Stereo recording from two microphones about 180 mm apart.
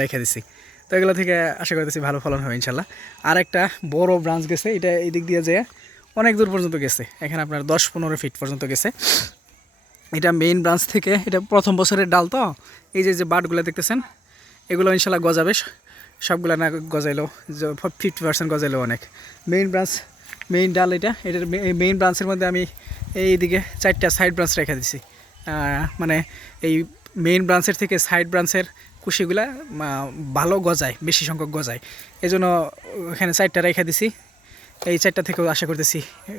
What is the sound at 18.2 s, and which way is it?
Speech, 10° left (ahead or behind).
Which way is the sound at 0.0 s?
Centre (ahead or behind).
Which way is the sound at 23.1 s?
5° left (ahead or behind).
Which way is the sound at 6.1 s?
10° left (ahead or behind).